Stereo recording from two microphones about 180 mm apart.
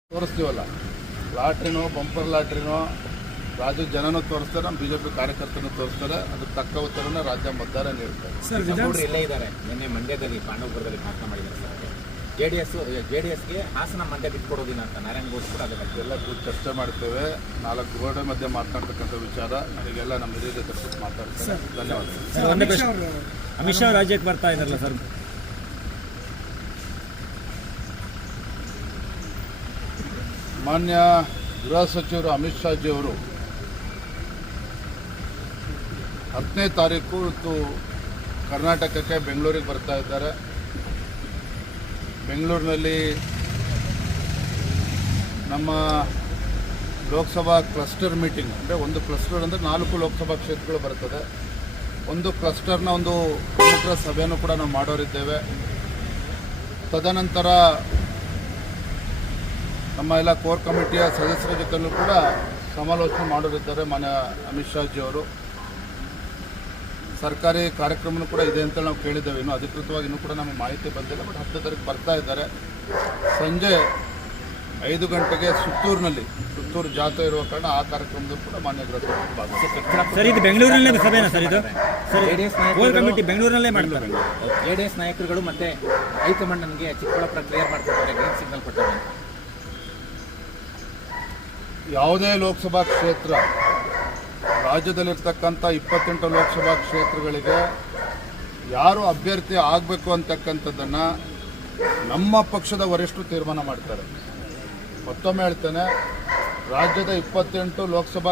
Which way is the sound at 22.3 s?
90° right.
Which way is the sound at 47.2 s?
5° right (ahead or behind).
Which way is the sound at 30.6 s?
5° right (ahead or behind).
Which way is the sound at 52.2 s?
10° right (ahead or behind).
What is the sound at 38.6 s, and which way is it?
Speech, 5° right (ahead or behind).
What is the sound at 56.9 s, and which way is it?
Speech, 5° right (ahead or behind).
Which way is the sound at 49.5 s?
5° right (ahead or behind).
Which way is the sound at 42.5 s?
5° right (ahead or behind).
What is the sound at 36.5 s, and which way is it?
Speech, 5° right (ahead or behind).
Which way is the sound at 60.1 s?
10° right (ahead or behind).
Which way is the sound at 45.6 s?
5° right (ahead or behind).